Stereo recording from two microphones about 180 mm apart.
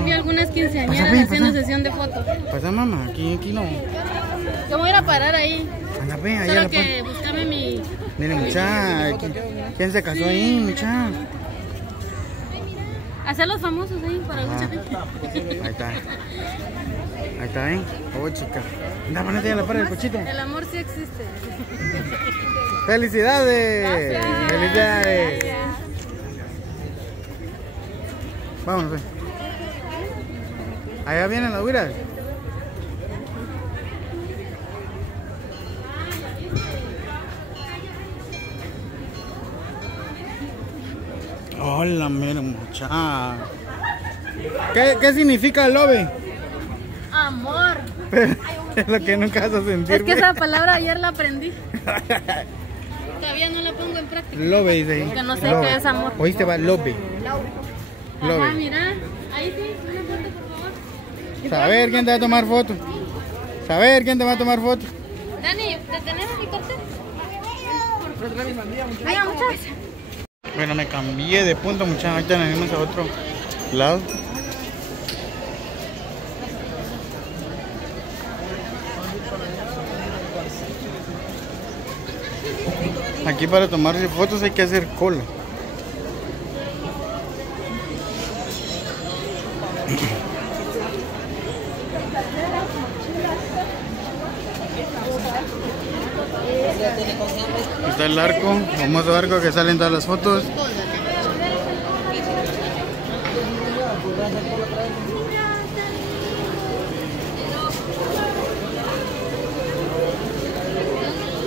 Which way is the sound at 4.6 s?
30° right (ahead or behind).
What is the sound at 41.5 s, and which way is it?
Speech, 45° left (ahead or behind).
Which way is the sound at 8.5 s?
15° right (ahead or behind).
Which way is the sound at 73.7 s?
10° left (ahead or behind).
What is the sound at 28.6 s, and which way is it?
Speech, 20° left (ahead or behind).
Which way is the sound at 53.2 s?
45° left (ahead or behind).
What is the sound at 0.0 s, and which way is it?
Speech, 65° right (ahead or behind).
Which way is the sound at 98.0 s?
5° left (ahead or behind).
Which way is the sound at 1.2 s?
90° right.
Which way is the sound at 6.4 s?
90° right.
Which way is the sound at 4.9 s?
55° right (ahead or behind).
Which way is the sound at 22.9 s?
20° left (ahead or behind).